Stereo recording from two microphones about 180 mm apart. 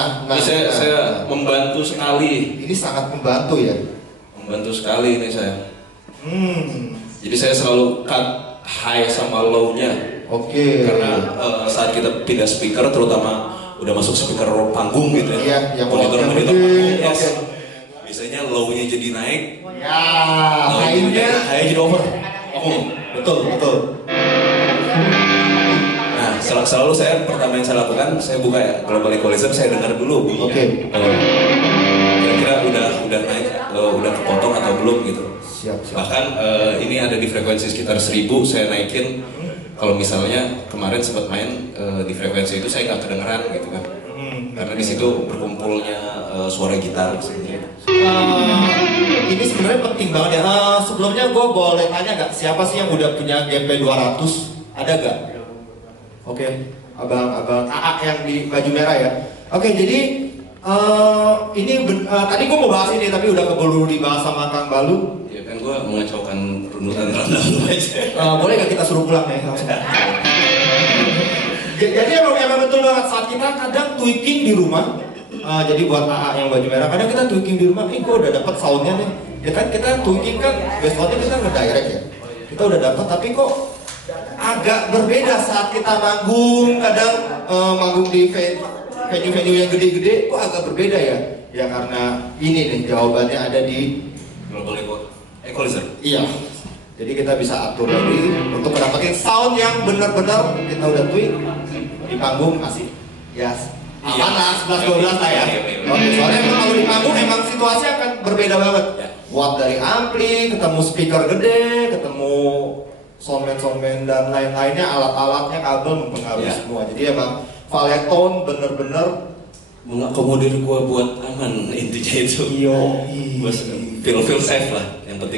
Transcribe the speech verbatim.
Nah, ini saya, nah, saya membantu sekali. Ini sangat membantu ya. Membantu sekali ini saya. Hmm. Jadi saya selalu cut high sama low-nya. Oke. Okay. Karena uh, saat kita pindah speaker, terutama udah masuk speaker panggung gitu ya. Iya, yang monitor-monitor panggung. Yes. Okay. Biasanya low-nya jadi naik. Ya, high-nya high jadi over. Oh, betul, betul. Nah, sel selalu saya pertama yang saya lakukan, saya buka ya Global Equalizer, saya dengar dulu. Oke. Okay. Uh, kira-kira udah udah naik, uh, udah kepotong atau belum gitu. Siap, siap. Bahkan uh, ini ada di frekuensi sekitar seribu, saya naikin. Kalau misalnya kemarin sempat main uh, di frekuensi itu saya nggak kedengeran gitu kan, hmm. karena di situ berkumpulnya uh, suara gitar sebenarnya. Uh, ini sebenarnya penting banget ya. Uh, sebelumnya gue boleh tanya nggak, siapa sih yang udah punya G P dua ratus? Ada nggak? Oke, okay. abang-abang A A yang di baju merah ya. Oke, okay, jadi uh, ini uh, tadi gue mau bahas ini tapi udah keburu dibahas sama Kang Balu. Ya kan gue mengacaukan runutan rundown aja. Uh, boleh nggak kita suruh pulang ya? Jadi emang, emang betul banget saat kita kadang tweaking di rumah. Uh, jadi buat A A yang baju merah, kadang kita tweaking di rumah. Eh, gue udah dapet soundnya nih. Ya kan kita tweaking kan, biasanya kita ngedirect ya. Kita udah dapet tapi kok agak berbeda saat kita manggung. Kadang uh, manggung di venue-venue yang gede-gede, kok agak berbeda ya? Ya karena ini nih jawabannya ada di Global Equalizer. Iya. Jadi kita bisa atur lagi untuk mendapatkan sound yang benar-benar kita udah tweak di panggung masih. Yes. Aman lah sebelas dua belas lah ya. Oke, soalnya emang kalau di panggung emang situasi akan berbeda banget. Watt dari ampli, ketemu speaker gede, ketemu soundman-soundman dan lain-lainnya, alat-alatnya, kabel mempengaruhi ya. Semua. Jadi emang Valeton bener-bener mengakomodir gua buat aman intinya itu. Iya. Buat feel feel safe lah yang penting.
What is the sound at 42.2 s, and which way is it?
Music, 10° left (ahead or behind).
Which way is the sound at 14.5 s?
30° left (ahead or behind).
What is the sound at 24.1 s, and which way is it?
Music, 10° left (ahead or behind).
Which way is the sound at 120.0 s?
30° left (ahead or behind).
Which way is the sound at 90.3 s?
25° left (ahead or behind).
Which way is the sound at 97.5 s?
10° left (ahead or behind).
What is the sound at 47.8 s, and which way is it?
Music, 10° left (ahead or behind).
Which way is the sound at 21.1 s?
10° left (ahead or behind).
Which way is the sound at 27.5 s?
15° left (ahead or behind).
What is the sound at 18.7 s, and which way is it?
A man's voice, 10° left (ahead or behind).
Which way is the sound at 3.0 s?
25° left (ahead or behind).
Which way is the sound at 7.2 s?
10° left (ahead or behind).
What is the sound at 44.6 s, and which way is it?
Music, 10° left (ahead or behind).